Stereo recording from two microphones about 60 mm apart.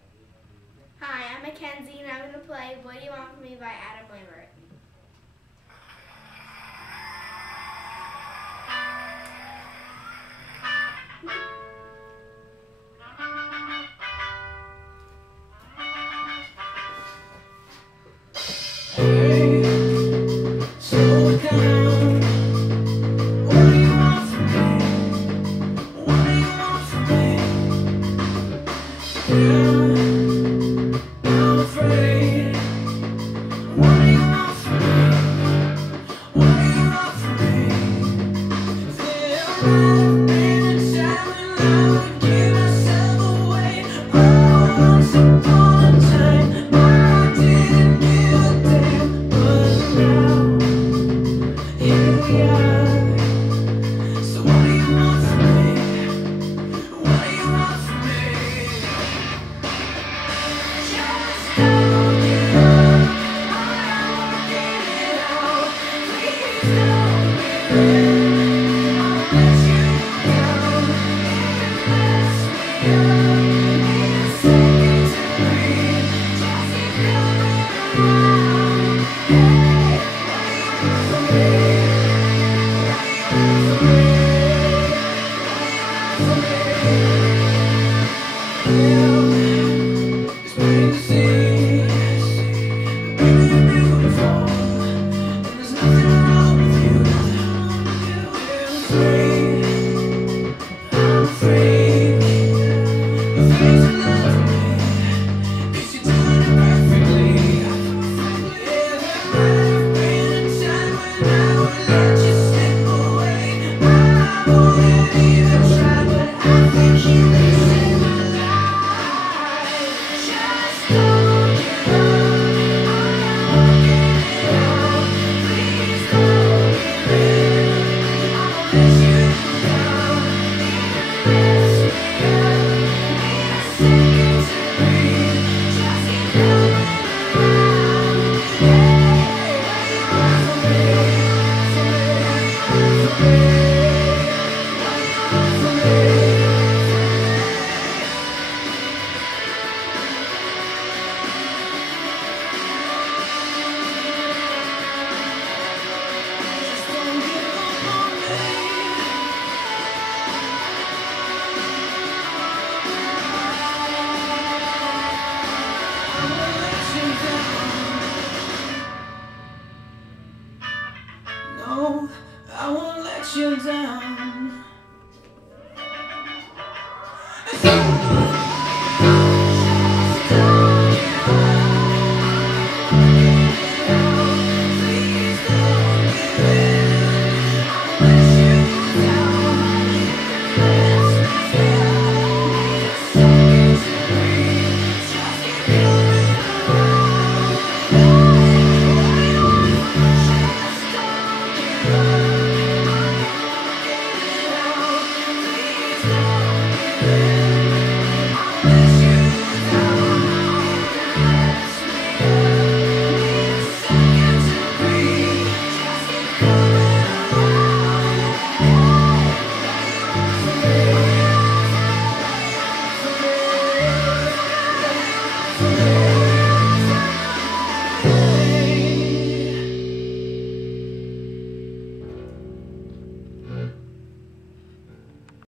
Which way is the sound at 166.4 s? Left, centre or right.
Centre.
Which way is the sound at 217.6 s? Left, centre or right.
Right.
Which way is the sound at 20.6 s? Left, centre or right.
Centre.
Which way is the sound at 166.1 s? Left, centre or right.
Centre.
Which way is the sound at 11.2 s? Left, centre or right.
Centre.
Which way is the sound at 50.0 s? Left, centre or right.
Centre.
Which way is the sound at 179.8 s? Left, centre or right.
Centre.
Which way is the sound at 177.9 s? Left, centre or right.
Right.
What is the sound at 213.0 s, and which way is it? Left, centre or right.
Music, right.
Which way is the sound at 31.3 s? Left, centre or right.
Centre.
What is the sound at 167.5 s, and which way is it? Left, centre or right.
Train, right.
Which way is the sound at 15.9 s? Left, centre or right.
Centre.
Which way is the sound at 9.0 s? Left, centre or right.
Centre.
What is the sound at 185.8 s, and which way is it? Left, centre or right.
Music, right.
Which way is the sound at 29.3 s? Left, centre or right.
Centre.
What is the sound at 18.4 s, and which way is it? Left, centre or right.
Music, centre.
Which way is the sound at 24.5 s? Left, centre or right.
Centre.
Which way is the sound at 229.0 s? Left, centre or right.
Right.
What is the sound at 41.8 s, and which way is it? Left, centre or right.
Music, centre.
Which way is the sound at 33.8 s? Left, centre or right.
Centre.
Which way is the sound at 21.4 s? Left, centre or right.
Centre.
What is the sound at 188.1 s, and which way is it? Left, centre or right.
Music, centre.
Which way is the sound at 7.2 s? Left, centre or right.
Right.